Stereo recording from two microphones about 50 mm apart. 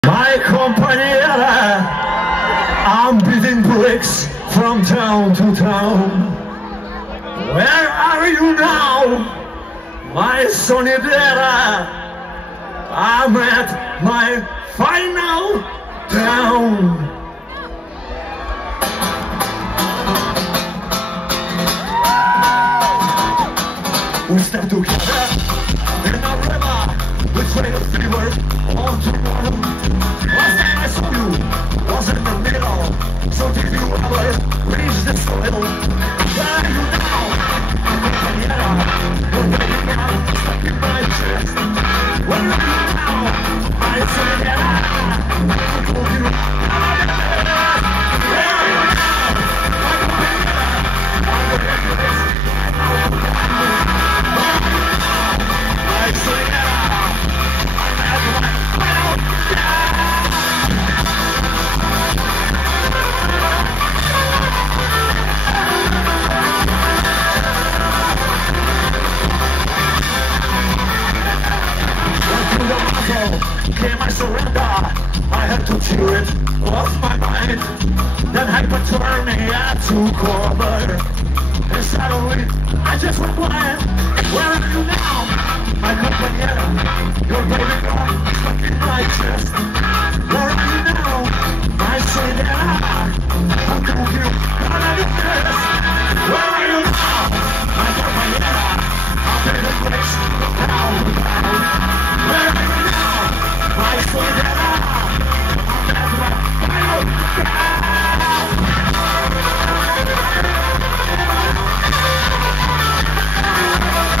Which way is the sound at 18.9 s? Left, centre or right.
Right.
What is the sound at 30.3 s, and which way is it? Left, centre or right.
Music, right.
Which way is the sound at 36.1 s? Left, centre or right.
Right.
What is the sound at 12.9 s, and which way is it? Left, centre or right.
A man's voice, right.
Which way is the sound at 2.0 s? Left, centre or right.
Centre.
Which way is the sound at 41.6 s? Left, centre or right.
Right.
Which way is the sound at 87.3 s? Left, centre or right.
Right.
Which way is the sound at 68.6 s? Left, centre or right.
Right.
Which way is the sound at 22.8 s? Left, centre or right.
Right.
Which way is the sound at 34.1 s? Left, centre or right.
Right.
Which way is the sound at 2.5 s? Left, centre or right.
Right.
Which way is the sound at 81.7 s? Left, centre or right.
Right.